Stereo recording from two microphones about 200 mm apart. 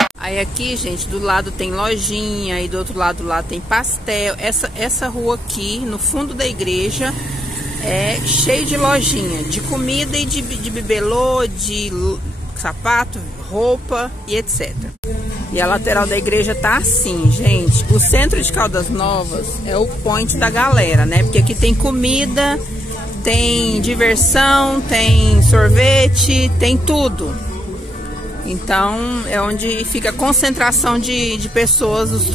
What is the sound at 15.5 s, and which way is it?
Speech, 10° left (ahead or behind).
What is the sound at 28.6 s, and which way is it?
Music, 5° left (ahead or behind).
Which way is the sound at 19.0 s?
25° left (ahead or behind).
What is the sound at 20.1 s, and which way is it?
Music, 10° left (ahead or behind).